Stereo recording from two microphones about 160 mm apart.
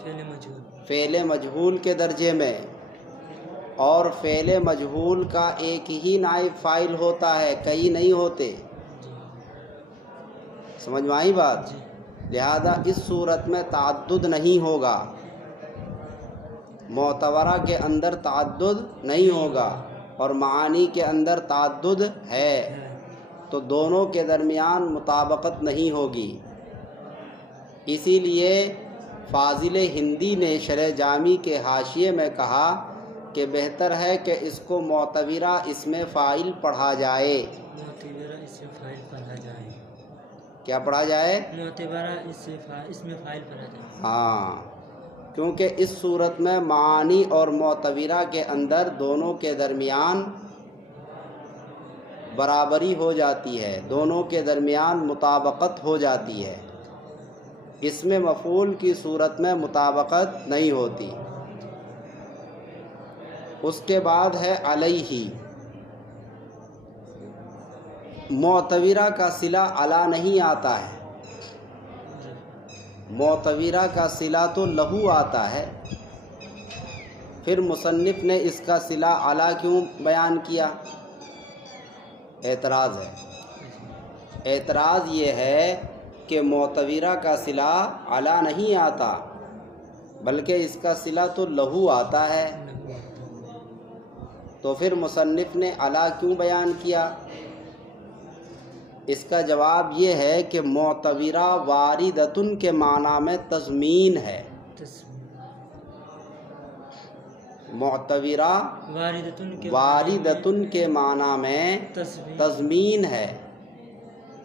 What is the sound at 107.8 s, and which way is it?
Speech, 30° left (ahead or behind).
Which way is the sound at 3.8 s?
30° left (ahead or behind).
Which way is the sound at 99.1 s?
30° left (ahead or behind).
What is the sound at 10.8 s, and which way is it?
Speech, 25° left (ahead or behind).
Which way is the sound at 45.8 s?
30° left (ahead or behind).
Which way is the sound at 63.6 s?
30° left (ahead or behind).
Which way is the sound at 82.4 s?
30° left (ahead or behind).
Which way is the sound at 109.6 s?
30° left (ahead or behind).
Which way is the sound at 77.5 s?
30° left (ahead or behind).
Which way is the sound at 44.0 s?
30° left (ahead or behind).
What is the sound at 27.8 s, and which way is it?
Speech, 30° left (ahead or behind).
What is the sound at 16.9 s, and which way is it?
A man's voice, 30° left (ahead or behind).